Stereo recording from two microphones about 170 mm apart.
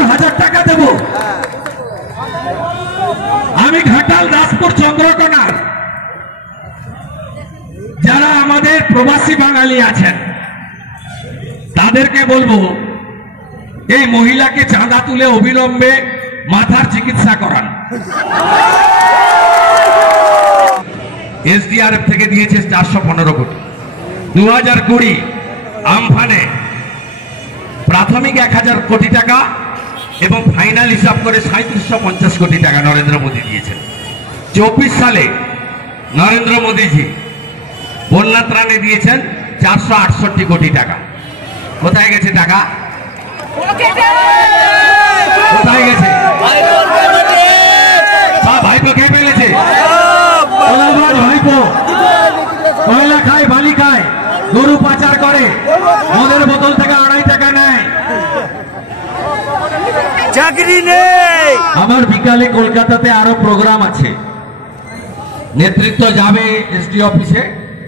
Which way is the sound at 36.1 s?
35° left (ahead or behind).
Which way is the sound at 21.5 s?
35° left (ahead or behind).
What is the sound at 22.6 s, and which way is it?
A man's voice, 35° left (ahead or behind).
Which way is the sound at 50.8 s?
35° left (ahead or behind).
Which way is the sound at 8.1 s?
40° left (ahead or behind).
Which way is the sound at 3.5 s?
40° left (ahead or behind).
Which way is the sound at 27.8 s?
35° left (ahead or behind).